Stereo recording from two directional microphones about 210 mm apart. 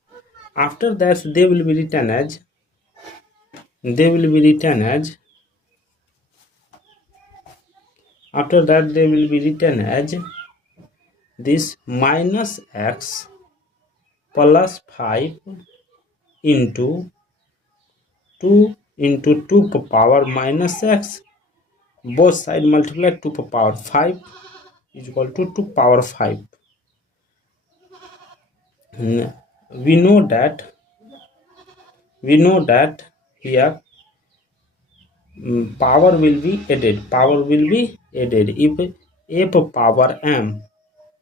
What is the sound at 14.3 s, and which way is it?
Speech, 40° left (ahead or behind).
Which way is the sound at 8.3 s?
35° left (ahead or behind).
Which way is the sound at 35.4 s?
40° left (ahead or behind).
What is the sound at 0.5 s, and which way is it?
Speech, 40° left (ahead or behind).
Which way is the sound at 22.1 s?
40° left (ahead or behind).